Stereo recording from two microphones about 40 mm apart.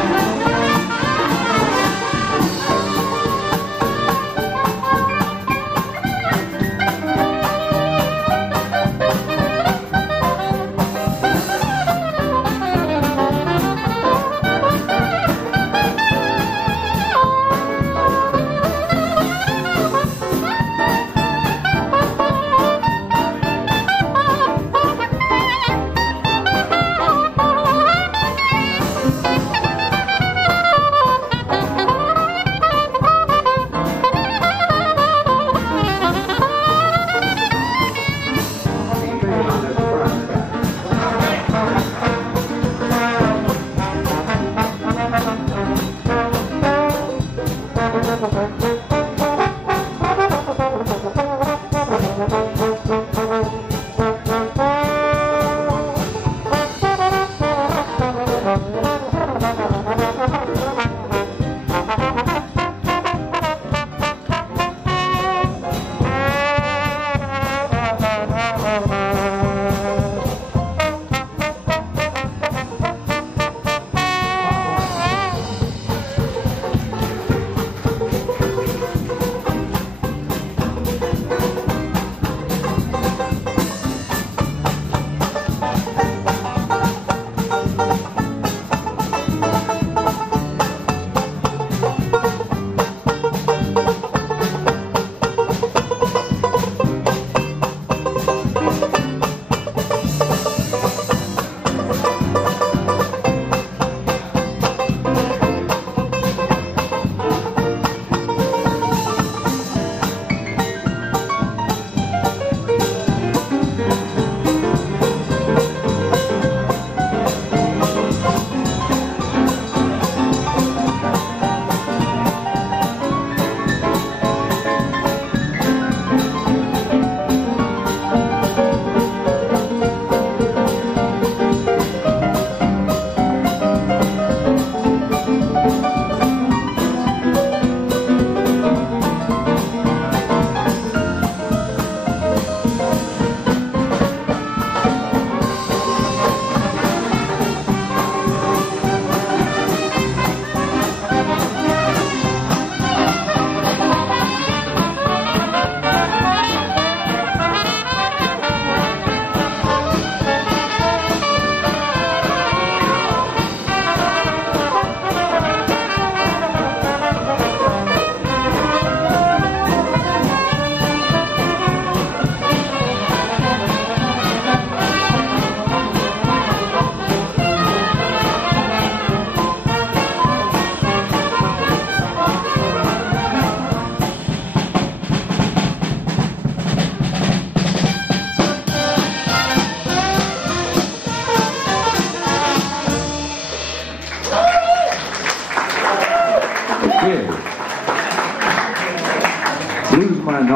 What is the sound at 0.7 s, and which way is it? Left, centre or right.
Music, centre.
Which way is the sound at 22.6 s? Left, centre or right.
Right.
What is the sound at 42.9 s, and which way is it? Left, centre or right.
Music, right.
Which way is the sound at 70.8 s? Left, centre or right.
Centre.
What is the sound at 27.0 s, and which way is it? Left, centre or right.
Music, centre.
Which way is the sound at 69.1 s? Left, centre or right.
Centre.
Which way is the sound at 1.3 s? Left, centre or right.
Left.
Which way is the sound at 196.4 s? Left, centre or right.
Right.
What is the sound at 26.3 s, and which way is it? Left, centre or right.
Music, right.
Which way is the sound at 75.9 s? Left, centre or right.
Right.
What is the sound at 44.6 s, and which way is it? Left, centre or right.
Brass instrument, right.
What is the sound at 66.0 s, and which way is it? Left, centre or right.
Brass instrument, centre.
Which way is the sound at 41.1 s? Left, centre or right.
Right.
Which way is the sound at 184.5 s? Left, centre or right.
Right.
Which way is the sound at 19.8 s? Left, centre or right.
Right.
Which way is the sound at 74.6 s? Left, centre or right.
Right.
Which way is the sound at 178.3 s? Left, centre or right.
Right.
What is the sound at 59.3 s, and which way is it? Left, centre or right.
Brass instrument, right.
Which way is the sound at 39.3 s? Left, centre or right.
Right.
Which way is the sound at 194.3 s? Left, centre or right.
Right.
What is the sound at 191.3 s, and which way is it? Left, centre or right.
Music, right.